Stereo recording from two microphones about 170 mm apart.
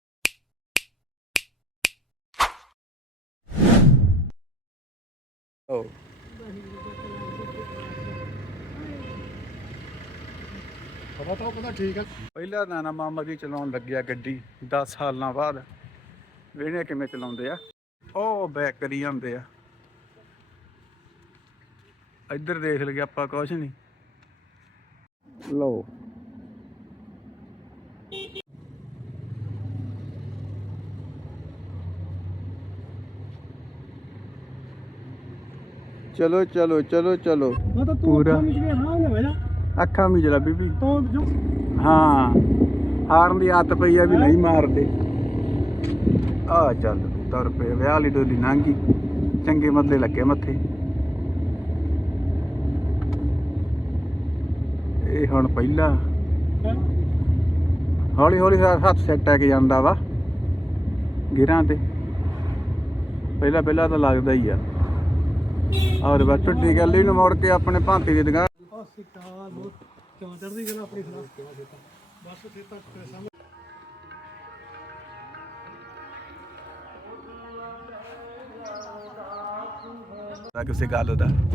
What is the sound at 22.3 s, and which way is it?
A man's voice, 10° left (ahead or behind).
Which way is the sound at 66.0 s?
35° left (ahead or behind).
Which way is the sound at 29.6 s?
Centre (ahead or behind).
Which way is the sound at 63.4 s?
30° left (ahead or behind).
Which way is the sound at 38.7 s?
5° right (ahead or behind).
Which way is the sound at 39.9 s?
20° left (ahead or behind).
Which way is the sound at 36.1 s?
Centre (ahead or behind).